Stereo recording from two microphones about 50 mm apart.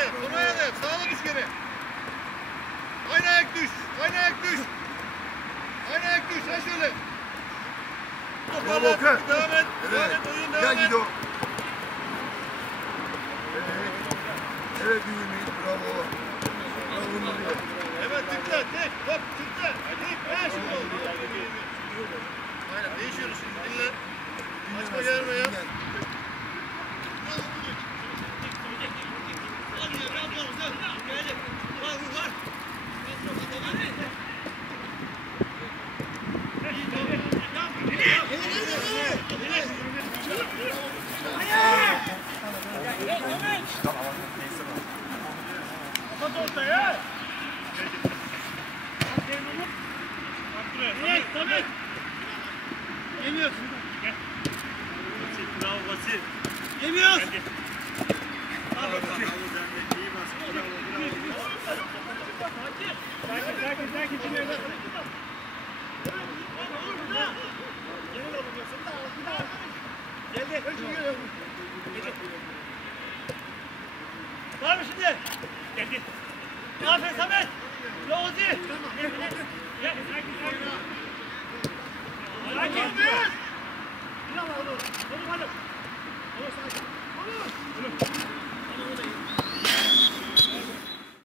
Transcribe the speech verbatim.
Sol ayağı, sağına düş geri. Aynı ayak düş, aynı ayak düş. Aynı ayak düş, ha şöyle. Devam et, devam et, devam et, oyun devam et. Gel Gido. Evet, evet Ümit, bravo. Bravo Ümit. Evet, tıkla, tek, hop, tıkla. Tek, ha şimdi oldu. Aynen, değişiyoruz şimdi, dinle. Açma gelme ya. Yemiyorsun. Gel. Basit, bravo basit. Yemiyorsun. Bravo, bravo. İyi bas. Bravo, bravo. Sakin, sakin, sakin. Şimdi öyle. Geldi. Var mı şimdi? Geldi. Aferin Samet. Lozi. Gel, sakin, sakin. Sakin miyiz? İnan oğlum. Oğlum hadi. Oğlum sakin. Oğlum. Oğlum.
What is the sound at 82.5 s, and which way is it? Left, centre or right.
Speech, centre.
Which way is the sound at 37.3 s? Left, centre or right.
Centre.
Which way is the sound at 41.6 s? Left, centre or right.
Left.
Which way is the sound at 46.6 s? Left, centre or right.
Centre.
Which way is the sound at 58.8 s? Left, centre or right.
Centre.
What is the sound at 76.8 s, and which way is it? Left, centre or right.
Speech, centre.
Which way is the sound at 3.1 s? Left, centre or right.
Centre.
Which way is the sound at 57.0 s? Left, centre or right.
Centre.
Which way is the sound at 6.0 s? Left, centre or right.
Centre.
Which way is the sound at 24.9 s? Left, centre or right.
Centre.